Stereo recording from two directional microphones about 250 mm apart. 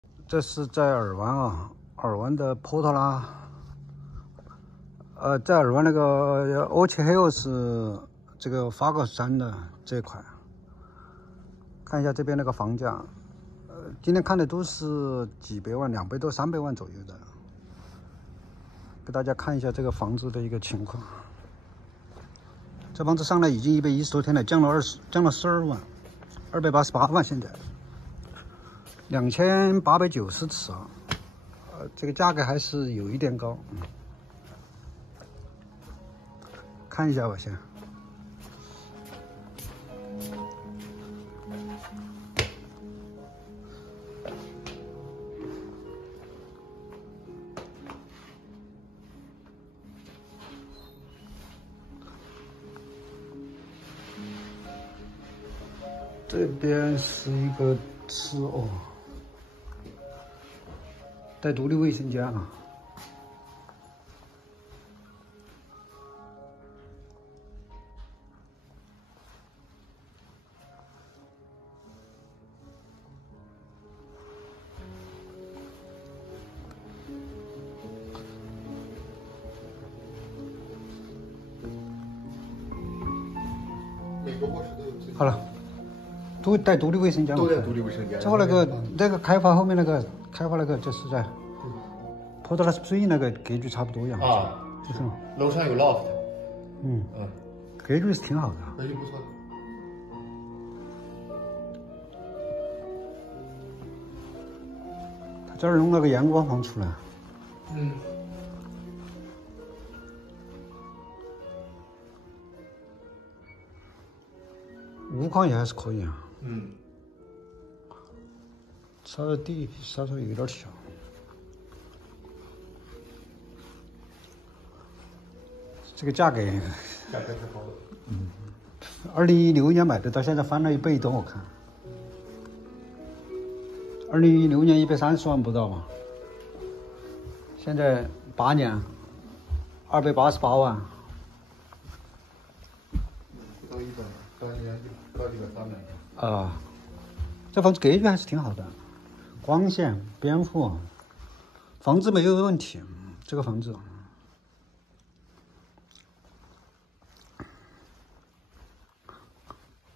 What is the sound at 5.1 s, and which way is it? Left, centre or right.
Speech, centre.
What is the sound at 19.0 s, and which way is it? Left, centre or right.
Speech, centre.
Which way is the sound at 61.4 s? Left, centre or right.
Centre.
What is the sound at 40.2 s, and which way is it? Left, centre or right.
Music, centre.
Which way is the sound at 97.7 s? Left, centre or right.
Centre.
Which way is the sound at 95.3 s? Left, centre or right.
Right.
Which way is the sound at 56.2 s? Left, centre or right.
Centre.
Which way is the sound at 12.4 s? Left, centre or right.
Centre.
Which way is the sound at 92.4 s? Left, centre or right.
Centre.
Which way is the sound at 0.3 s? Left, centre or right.
Centre.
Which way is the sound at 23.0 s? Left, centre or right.
Centre.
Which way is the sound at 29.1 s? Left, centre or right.
Centre.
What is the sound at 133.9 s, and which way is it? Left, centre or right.
Speech, centre.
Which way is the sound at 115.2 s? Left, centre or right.
Centre.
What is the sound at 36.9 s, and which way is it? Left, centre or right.
Speech, centre.